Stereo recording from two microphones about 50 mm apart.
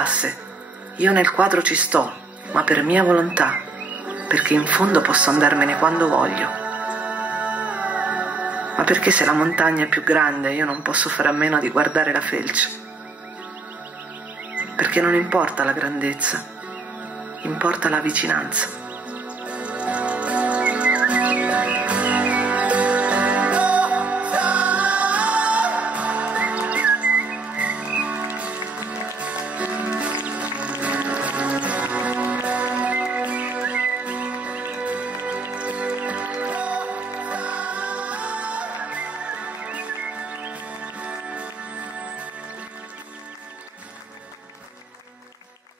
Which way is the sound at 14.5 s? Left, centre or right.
Right.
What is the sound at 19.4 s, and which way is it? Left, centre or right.
Music, right.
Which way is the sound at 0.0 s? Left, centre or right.
Right.